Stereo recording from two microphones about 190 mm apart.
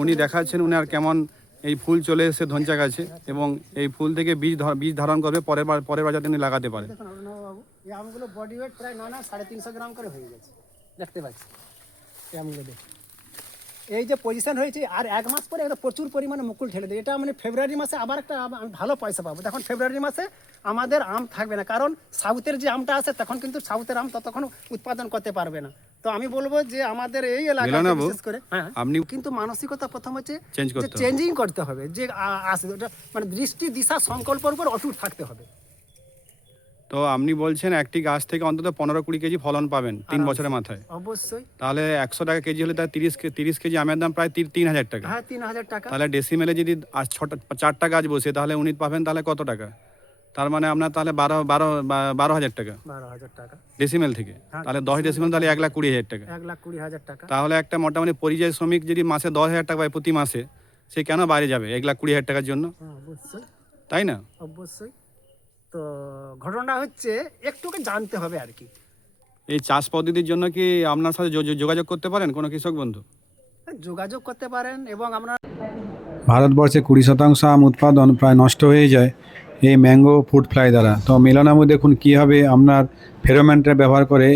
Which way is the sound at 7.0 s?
Centre (ahead or behind).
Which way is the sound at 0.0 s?
5° right (ahead or behind).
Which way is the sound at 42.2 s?
Centre (ahead or behind).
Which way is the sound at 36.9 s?
Centre (ahead or behind).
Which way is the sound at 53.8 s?
Centre (ahead or behind).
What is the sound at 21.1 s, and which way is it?
Speech, centre (ahead or behind).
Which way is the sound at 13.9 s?
20° right (ahead or behind).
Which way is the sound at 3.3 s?
20° right (ahead or behind).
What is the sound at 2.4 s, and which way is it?
Speech, 5° right (ahead or behind).